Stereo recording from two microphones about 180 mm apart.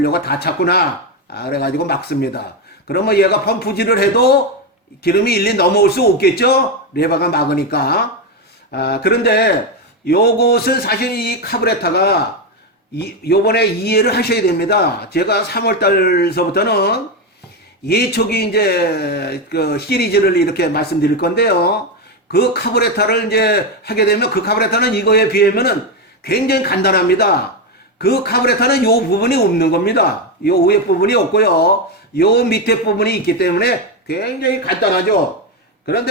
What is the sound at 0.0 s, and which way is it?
A man's voice, 60° left (ahead or behind).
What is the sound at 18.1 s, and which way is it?
Speech, 60° left (ahead or behind).